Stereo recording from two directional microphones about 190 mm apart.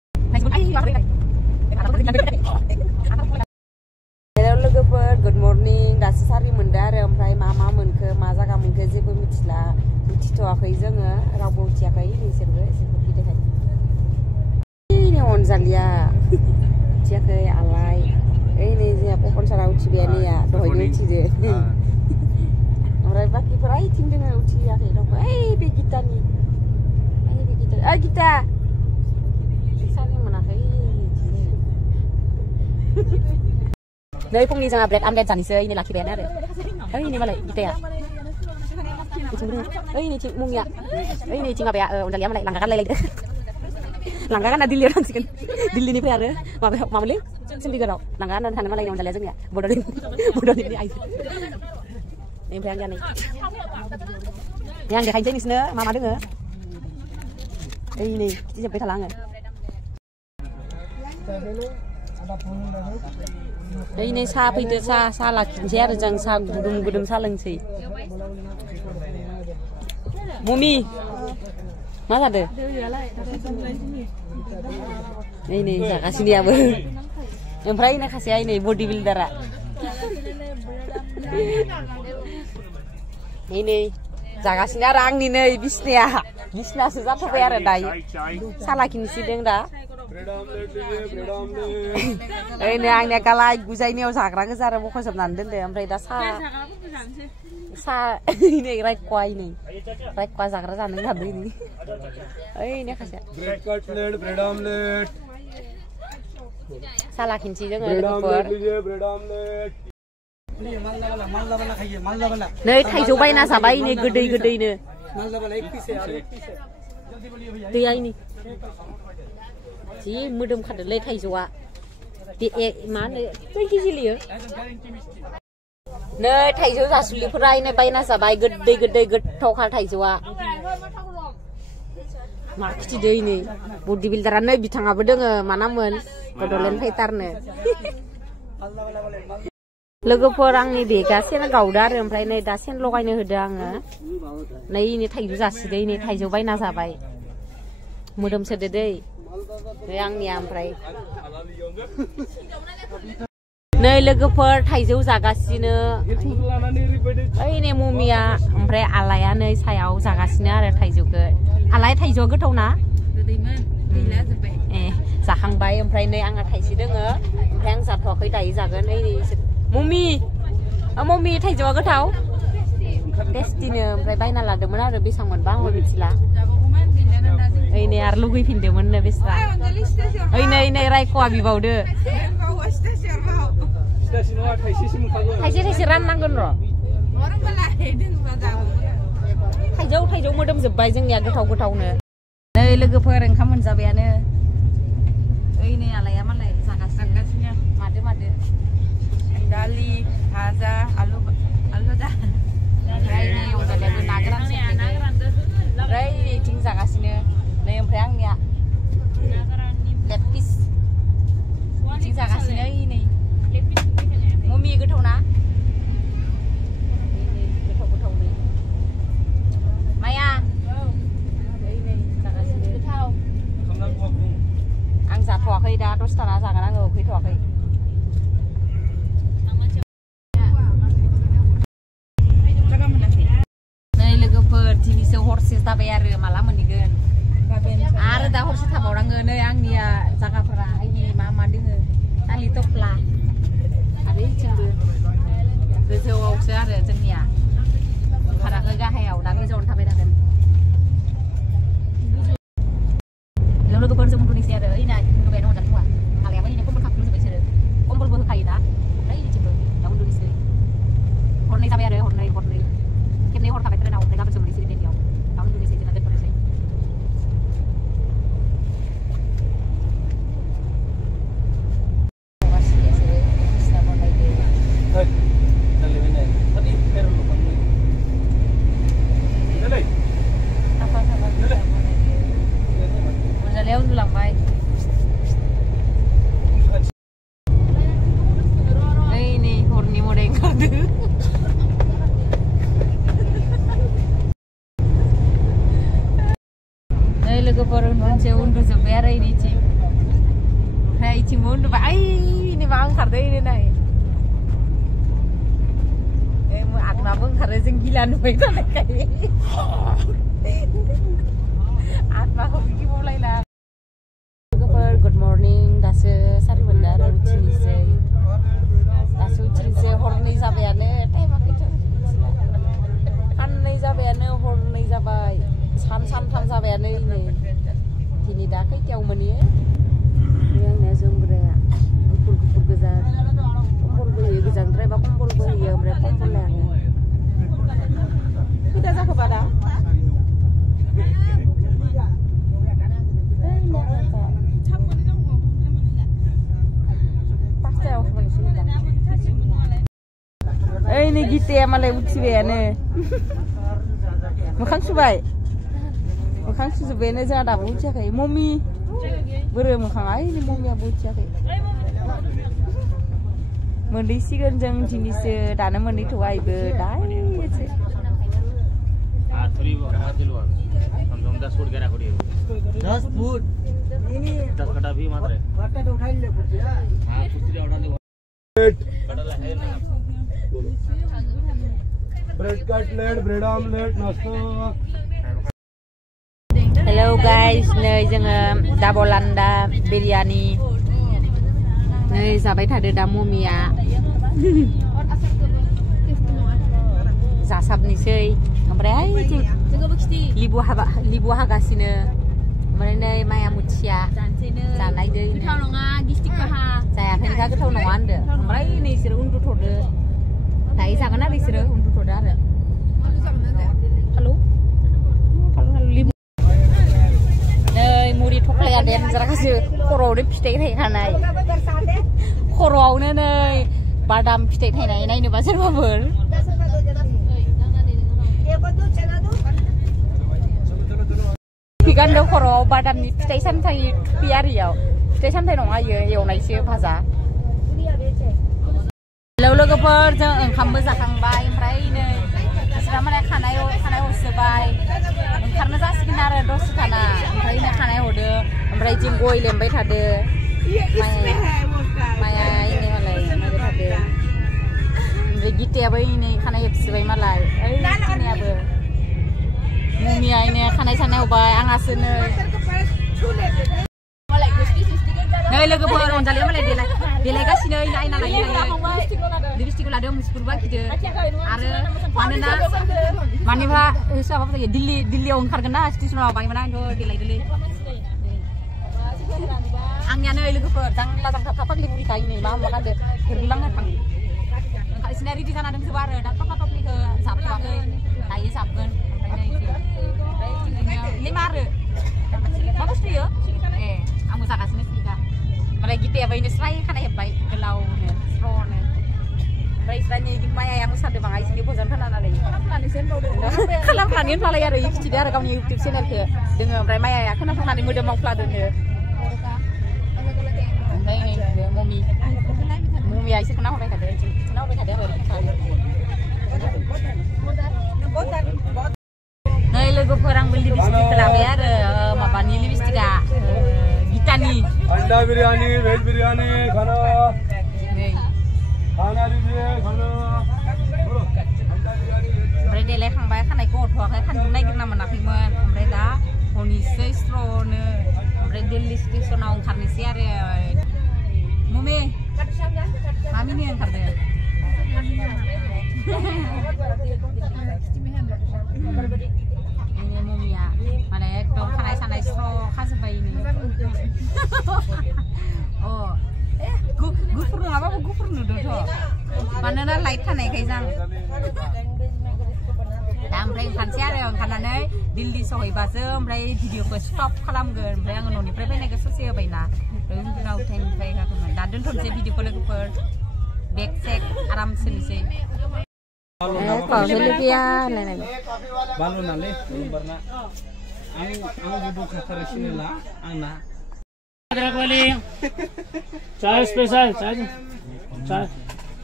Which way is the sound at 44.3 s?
10° right (ahead or behind).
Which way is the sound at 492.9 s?
5° right (ahead or behind).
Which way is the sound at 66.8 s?
10° right (ahead or behind).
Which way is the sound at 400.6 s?
15° left (ahead or behind).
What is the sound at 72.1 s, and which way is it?
Speech, 35° left (ahead or behind).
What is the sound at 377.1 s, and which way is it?
Vehicle, 55° right (ahead or behind).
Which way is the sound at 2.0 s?
10° left (ahead or behind).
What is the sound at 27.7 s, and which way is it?
Speech, 15° left (ahead or behind).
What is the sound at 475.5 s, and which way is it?
Speech, 15° right (ahead or behind).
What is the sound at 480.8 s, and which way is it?
Speech, 15° left (ahead or behind).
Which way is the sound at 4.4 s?
15° left (ahead or behind).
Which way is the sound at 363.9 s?
10° left (ahead or behind).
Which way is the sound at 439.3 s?
25° left (ahead or behind).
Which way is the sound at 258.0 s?
5° left (ahead or behind).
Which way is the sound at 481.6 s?
25° left (ahead or behind).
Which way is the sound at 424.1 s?
25° right (ahead or behind).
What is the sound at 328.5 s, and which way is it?
Speech, 25° left (ahead or behind).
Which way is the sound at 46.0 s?
35° right (ahead or behind).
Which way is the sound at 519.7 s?
Centre (ahead or behind).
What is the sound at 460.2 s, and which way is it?
Speech, 25° left (ahead or behind).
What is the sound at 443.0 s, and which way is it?
Speech, 15° left (ahead or behind).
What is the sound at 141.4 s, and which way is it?
Speech, 10° right (ahead or behind).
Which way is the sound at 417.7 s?
30° right (ahead or behind).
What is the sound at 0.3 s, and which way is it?
Vehicle, 10° left (ahead or behind).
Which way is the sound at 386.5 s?
10° right (ahead or behind).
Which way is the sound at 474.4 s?
10° left (ahead or behind).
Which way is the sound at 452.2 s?
25° left (ahead or behind).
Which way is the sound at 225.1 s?
10° left (ahead or behind).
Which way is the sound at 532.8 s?
5° right (ahead or behind).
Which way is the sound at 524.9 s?
55° right (ahead or behind).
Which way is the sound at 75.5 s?
40° left (ahead or behind).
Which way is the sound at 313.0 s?
10° left (ahead or behind).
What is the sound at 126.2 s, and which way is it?
A woman's voice, 15° right (ahead or behind).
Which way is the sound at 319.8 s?
25° left (ahead or behind).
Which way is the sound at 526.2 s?
40° right (ahead or behind).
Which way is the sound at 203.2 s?
Centre (ahead or behind).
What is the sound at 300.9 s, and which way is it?
Vehicle, 10° left (ahead or behind).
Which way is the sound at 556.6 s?
10° right (ahead or behind).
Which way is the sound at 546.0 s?
10° right (ahead or behind).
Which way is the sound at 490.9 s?
Centre (ahead or behind).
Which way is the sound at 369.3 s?
35° right (ahead or behind).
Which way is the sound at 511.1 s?
20° left (ahead or behind).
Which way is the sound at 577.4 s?
20° left (ahead or behind).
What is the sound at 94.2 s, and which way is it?
A woman's voice, 10° right (ahead or behind).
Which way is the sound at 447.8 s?
25° left (ahead or behind).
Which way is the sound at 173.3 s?
10° left (ahead or behind).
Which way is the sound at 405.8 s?
Centre (ahead or behind).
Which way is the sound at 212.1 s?
Centre (ahead or behind).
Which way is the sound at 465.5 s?
5° left (ahead or behind).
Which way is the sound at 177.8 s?
Centre (ahead or behind).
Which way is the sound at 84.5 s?
20° left (ahead or behind).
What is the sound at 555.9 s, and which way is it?
Vehicle, 15° right (ahead or behind).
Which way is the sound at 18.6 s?
15° left (ahead or behind).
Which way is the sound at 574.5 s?
5° right (ahead or behind).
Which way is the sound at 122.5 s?
30° left (ahead or behind).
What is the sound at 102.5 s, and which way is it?
A woman's voice, 5° right (ahead or behind).